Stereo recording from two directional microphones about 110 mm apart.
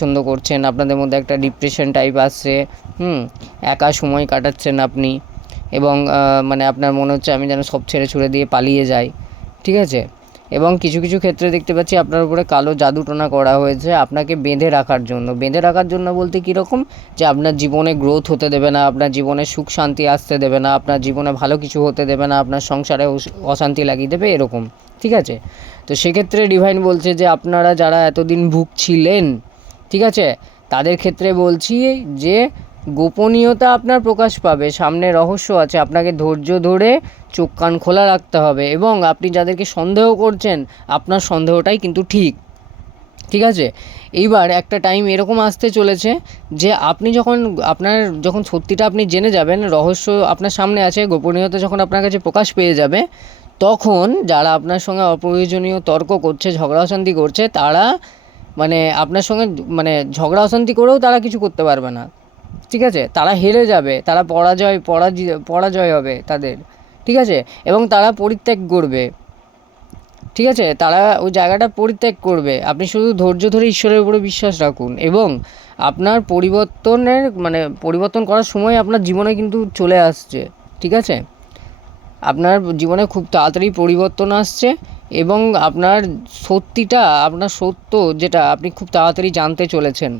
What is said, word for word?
পছন্দ করছেন, আপনাদের মধ্যে একটা ডিপ্রেশন টাইপ আসছে, হুম একা সময় কাটাচ্ছেন আপনি, এবং মানে আপনার মনে হচ্ছে আমি যেন সব ছেড়ে ছুড়ে দিয়ে পালিয়ে যাই, ঠিক আছে। এবং কিছু কিছু ক্ষেত্রে দেখতে পাচ্ছি আপনার উপরে কালো জাদুটোনা করা হয়েছে আপনাকে বেঁধে রাখার জন্য। বেঁধে রাখার জন্য বলতে কীরকম, যে আপনার জীবনে গ্রোথ হতে দেবে না, আপনার জীবনে সুখ শান্তি আসতে দেবে না, আপনার জীবনে ভালো কিছু হতে দেবে না, আপনার সংসারে অশান্তি লাগিয়ে দেবে, এরকম, ঠিক আছে। তো সেক্ষেত্রে ডিভাইন বলছে যে আপনারা যারা এতদিন ভুগছিলেন, ঠিক আছে, তাদের ক্ষেত্রে বলছি যে গোপনীয়তা আপনার প্রকাশ পাবে, সামনে রহস্য আছে, আপনাকে ধৈর্য ধরে চোখ কান খোলা রাখতে হবে, এবং আপনি যাদেরকে সন্দেহ করছেন আপনার সন্দেহটাই কিন্তু ঠিক, ঠিক আছে। এইবার একটা টাইম এরকম আসতে চলেছে যে আপনি যখন আপনার যখন সত্যিটা আপনি জেনে যাবেন, রহস্য আপনার সামনে আছে, গোপনীয়তা যখন আপনার কাছে প্রকাশ পেয়ে যাবে, তখন যারা আপনার সঙ্গে অপ্রয়োজনীয় তর্ক করছে, ঝগড়া অশান্তি করছে, তারা মানে আপনার সঙ্গে মানে ঝগড়া অশান্তি করেও তারা কিছু করতে পারবে না, ঠিক আছে। তারা হেরে যাবে, তারা পরাজয় পরাজয় পরাজয় হবে তাদের, ঠিক আছে, এবং তারা পরিত্যাগ করবে, ঠিক আছে, তারা ওই জায়গাটা পরিত্যাগ করবে। আপনি শুধু ধৈর্য ধরে ঈশ্বরের উপরে বিশ্বাস রাখুন, এবং আপনার পরিবর্তনের মানে পরিবর্তন করার সময় আপনার জীবনে কিন্তু চলে আসছে, ঠিক আছে। আপনার জীবনে খুব তাড়াতাড়ি পরিবর্তন আসছে, এবং আপনার সত্যিটা, আপনার সত্য যেটা আপনি খুব তাড়াতাড়ি জানতে চলেছেন।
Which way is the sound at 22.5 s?
30° right (ahead or behind).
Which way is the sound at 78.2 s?
30° right (ahead or behind).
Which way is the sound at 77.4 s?
10° right (ahead or behind).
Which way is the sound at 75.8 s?
40° right (ahead or behind).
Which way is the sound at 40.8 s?
45° right (ahead or behind).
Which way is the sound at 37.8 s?
50° right (ahead or behind).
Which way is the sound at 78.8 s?
15° right (ahead or behind).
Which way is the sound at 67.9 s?
35° right (ahead or behind).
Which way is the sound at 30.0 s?
30° right (ahead or behind).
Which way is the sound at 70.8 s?
45° right (ahead or behind).